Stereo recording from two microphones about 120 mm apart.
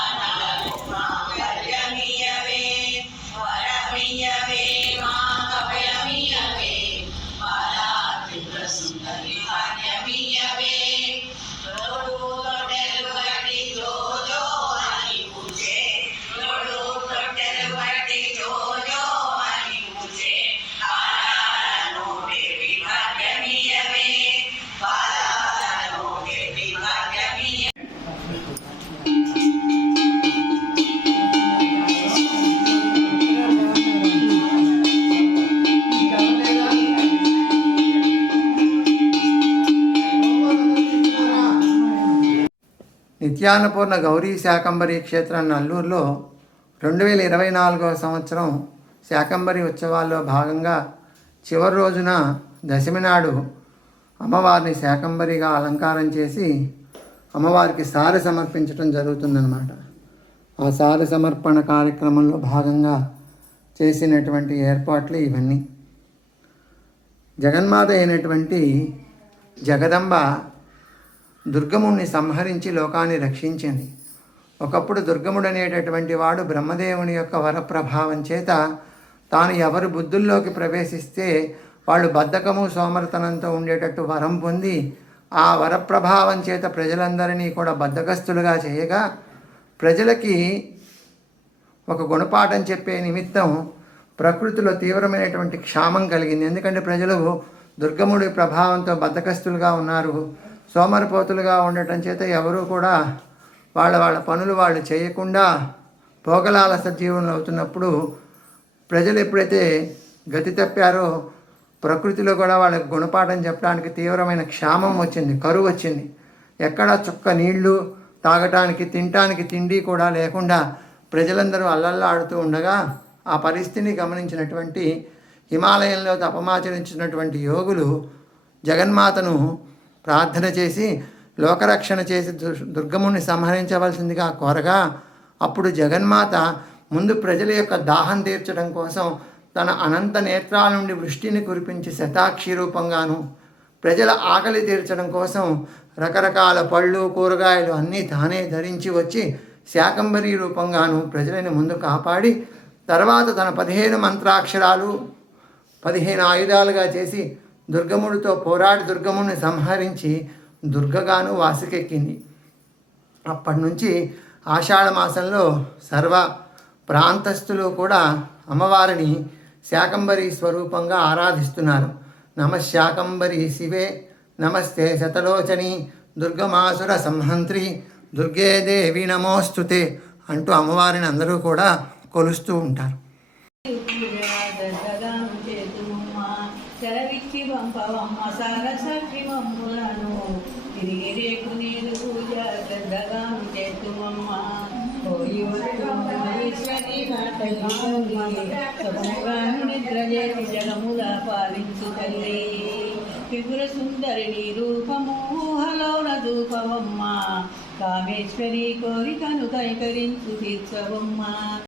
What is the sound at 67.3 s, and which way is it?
Speech, 30° left (ahead or behind).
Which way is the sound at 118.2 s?
15° left (ahead or behind).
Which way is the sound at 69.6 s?
Centre (ahead or behind).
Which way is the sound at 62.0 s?
30° left (ahead or behind).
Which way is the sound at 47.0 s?
Centre (ahead or behind).